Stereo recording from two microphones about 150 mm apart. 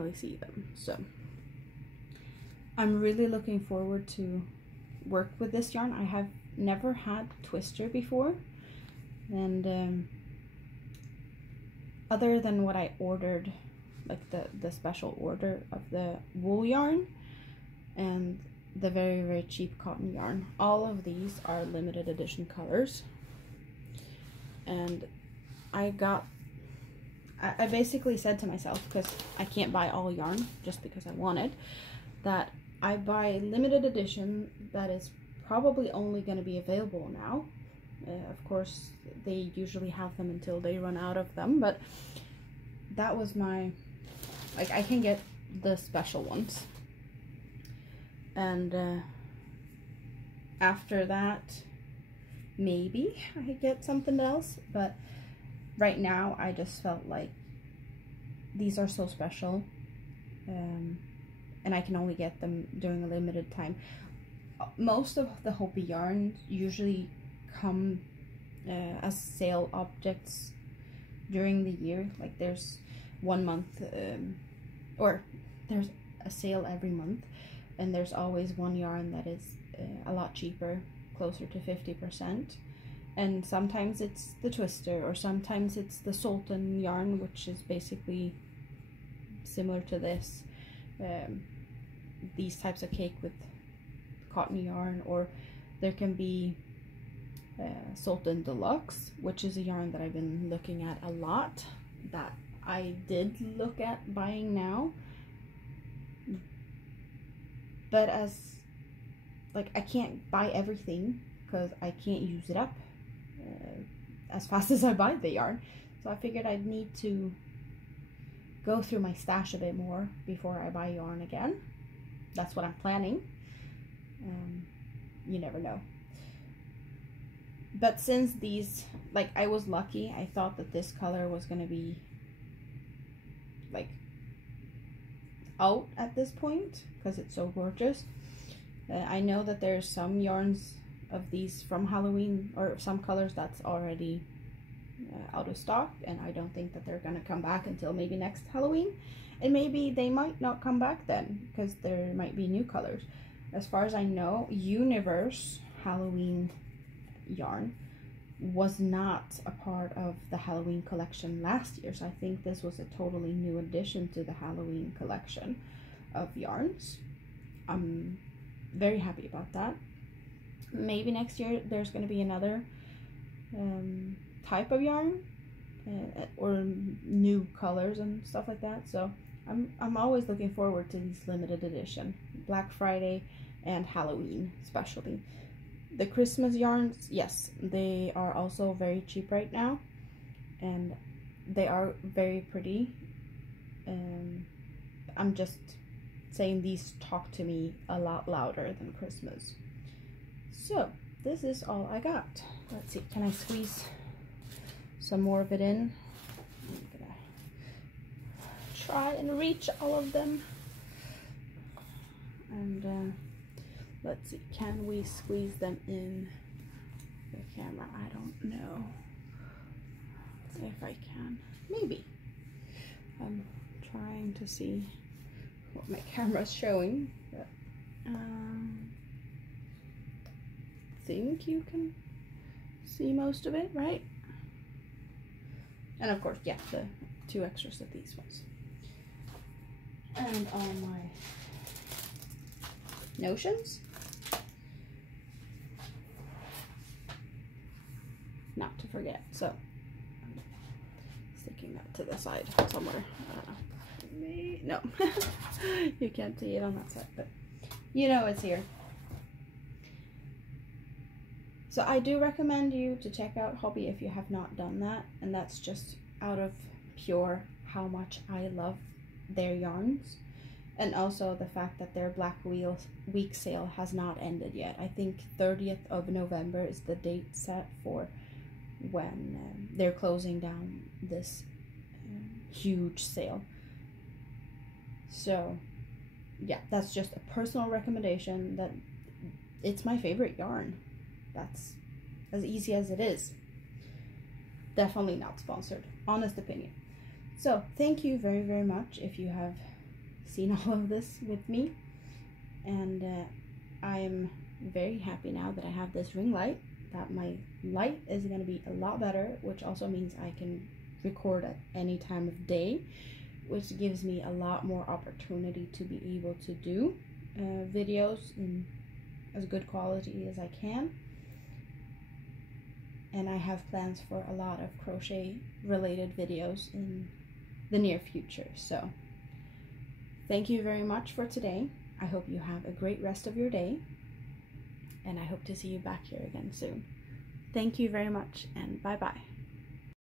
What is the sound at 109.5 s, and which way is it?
Speech, 50° left (ahead or behind).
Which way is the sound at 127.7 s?
55° left (ahead or behind).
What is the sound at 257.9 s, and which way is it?
A woman's voice, 65° left (ahead or behind).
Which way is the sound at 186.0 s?
45° left (ahead or behind).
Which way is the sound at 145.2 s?
45° left (ahead or behind).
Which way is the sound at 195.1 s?
50° left (ahead or behind).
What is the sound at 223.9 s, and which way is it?
A woman's voice, 45° left (ahead or behind).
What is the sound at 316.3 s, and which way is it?
Speech, 50° left (ahead or behind).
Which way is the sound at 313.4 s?
50° left (ahead or behind).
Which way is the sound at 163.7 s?
50° left (ahead or behind).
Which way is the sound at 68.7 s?
55° left (ahead or behind).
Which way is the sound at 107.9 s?
50° left (ahead or behind).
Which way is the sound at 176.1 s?
45° left (ahead or behind).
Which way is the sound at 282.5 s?
50° left (ahead or behind).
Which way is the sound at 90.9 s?
50° left (ahead or behind).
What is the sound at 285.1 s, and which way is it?
Speech, 55° left (ahead or behind).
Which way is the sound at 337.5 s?
10° left (ahead or behind).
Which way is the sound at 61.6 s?
55° left (ahead or behind).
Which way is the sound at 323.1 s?
50° left (ahead or behind).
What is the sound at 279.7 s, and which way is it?
Speech, 50° left (ahead or behind).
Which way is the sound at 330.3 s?
40° left (ahead or behind).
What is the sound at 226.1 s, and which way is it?
Speech, 75° left (ahead or behind).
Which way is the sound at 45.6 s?
60° left (ahead or behind).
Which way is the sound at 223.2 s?
60° left (ahead or behind).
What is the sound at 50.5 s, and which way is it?
A woman's voice, 60° left (ahead or behind).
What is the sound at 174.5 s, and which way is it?
Speech, 45° left (ahead or behind).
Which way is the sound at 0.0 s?
30° left (ahead or behind).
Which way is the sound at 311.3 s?
45° left (ahead or behind).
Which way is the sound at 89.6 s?
50° left (ahead or behind).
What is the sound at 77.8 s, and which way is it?
A woman's voice, 55° left (ahead or behind).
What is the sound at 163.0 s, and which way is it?
Speech, 40° left (ahead or behind).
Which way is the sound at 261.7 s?
45° left (ahead or behind).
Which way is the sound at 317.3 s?
45° left (ahead or behind).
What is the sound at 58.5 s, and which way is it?
A woman's voice, 65° left (ahead or behind).